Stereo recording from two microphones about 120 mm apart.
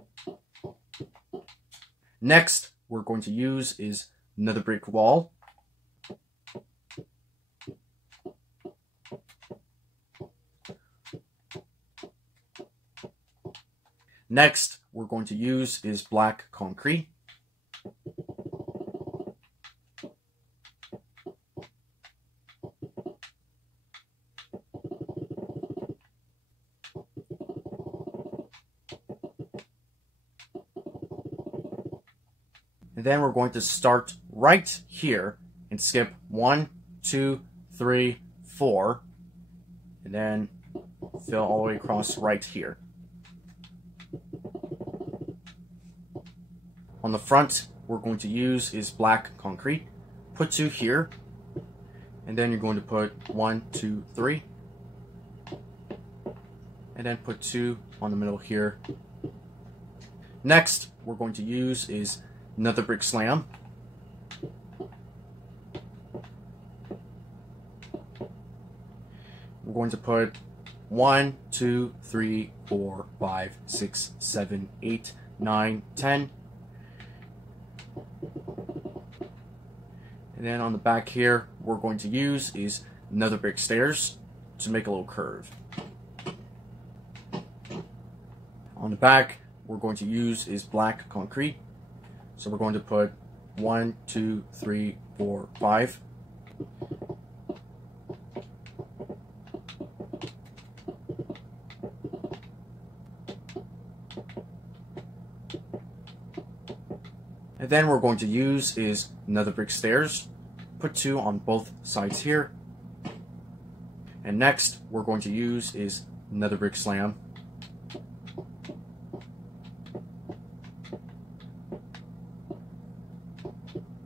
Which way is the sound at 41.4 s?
20° right (ahead or behind).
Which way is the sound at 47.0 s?
20° right (ahead or behind).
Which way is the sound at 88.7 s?
20° right (ahead or behind).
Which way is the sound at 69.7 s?
20° right (ahead or behind).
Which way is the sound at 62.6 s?
20° right (ahead or behind).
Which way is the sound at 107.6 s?
20° right (ahead or behind).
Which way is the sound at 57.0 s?
20° right (ahead or behind).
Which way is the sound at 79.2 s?
5° right (ahead or behind).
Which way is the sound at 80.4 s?
15° right (ahead or behind).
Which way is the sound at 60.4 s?
20° right (ahead or behind).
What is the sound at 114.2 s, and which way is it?
Speech, 20° right (ahead or behind).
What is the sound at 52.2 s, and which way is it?
Speech, 15° right (ahead or behind).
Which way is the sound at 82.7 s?
15° right (ahead or behind).